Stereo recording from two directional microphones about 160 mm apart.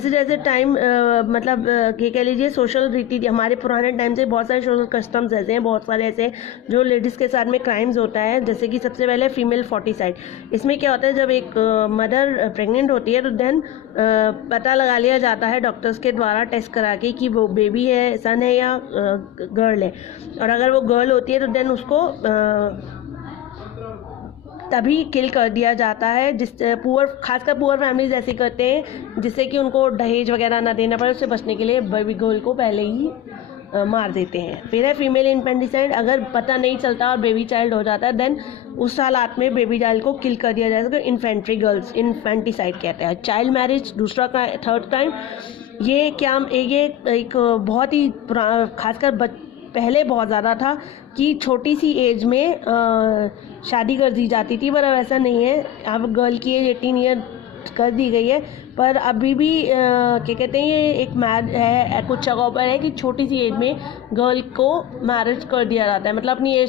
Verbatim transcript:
As a time मतलब ये कह लीजिए सोशल रीति हमारे पुराने टाइम से बहुत सारे सोशल कस्टम्स ऐसे हैं, बहुत सारे ऐसे जो लेडीज़ के साथ में क्राइम्स होता है। जैसे कि सबसे पहले फीमेल फोर्टिसाइड। इसमें क्या होता है, जब एक मदर प्रेग्नेंट होती है तो देन पता लगा लिया जाता है डॉक्टर्स के द्वारा टेस्ट करा के कि वो बेबी है, सन है या गर्ल है। और अगर वो गर्ल होती है तो देन उसको आ, तभी किल कर दिया जाता है। जिस पुअर खासकर पुअर फैमिलीज ऐसे करते हैं जिससे कि उनको दहेज वगैरह ना देना पड़े, उससे बचने के लिए बेबी गर्ल को पहले ही आ, मार देते हैं। फिर है फीमेल इन्फेंटिसाइड। अगर पता नहीं चलता और बेबी चाइल्ड हो जाता है देन उस हालात में बेबी चाइल्ड को किल कर दिया जाता है। इन्फेंट्री गर्ल्स इन्फेंटिसाइड कहते हैं। चाइल्ड मैरिज दूसरा थर्ड टाइम। ये क्या ये एक बहुत ही खासकर बच पहले बहुत ज़्यादा था कि छोटी सी एज में आ, शादी कर दी जाती थी, पर अब ऐसा नहीं है। अब गर्ल की एज एटीन ईयर कर दी गई है, पर अभी भी क्या कहते हैं ये एक मैर है कुछ जगहों पर है कि छोटी सी एज में गर्ल को मैरिज कर दिया जाता है, मतलब अपनी एज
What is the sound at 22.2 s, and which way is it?
Music, 45° left (ahead or behind).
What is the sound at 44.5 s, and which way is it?
A woman's voice, 40° left (ahead or behind).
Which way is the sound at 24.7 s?
40° left (ahead or behind).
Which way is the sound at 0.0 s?
45° left (ahead or behind).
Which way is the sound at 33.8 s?
35° left (ahead or behind).